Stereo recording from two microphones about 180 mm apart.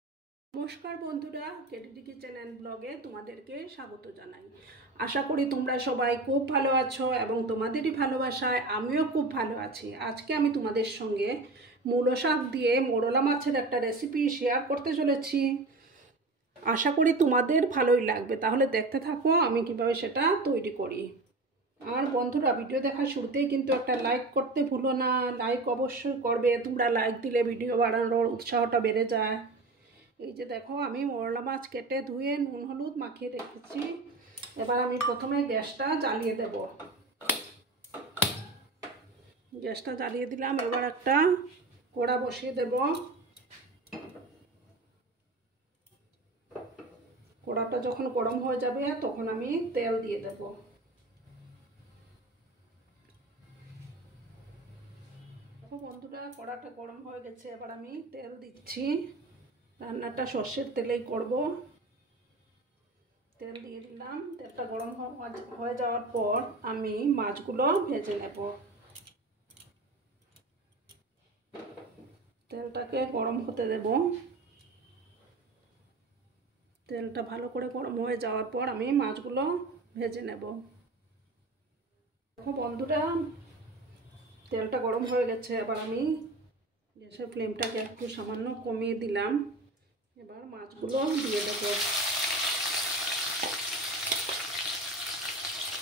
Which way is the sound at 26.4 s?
50° right (ahead or behind).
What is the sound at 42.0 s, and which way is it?
Speech, 65° right (ahead or behind).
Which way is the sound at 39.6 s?
60° right (ahead or behind).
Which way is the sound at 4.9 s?
55° right (ahead or behind).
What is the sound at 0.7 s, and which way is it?
A woman's voice, 65° right (ahead or behind).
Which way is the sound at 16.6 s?
45° right (ahead or behind).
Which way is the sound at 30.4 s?
60° right (ahead or behind).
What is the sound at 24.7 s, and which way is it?
Speech, 60° right (ahead or behind).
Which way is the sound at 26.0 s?
30° right (ahead or behind).